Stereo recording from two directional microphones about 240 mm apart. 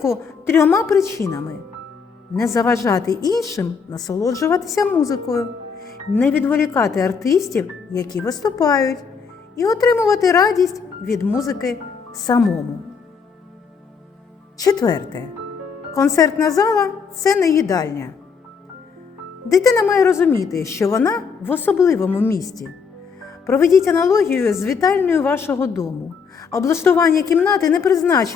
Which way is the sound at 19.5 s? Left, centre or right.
Centre.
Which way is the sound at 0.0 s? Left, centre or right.
Centre.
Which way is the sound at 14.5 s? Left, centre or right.
Centre.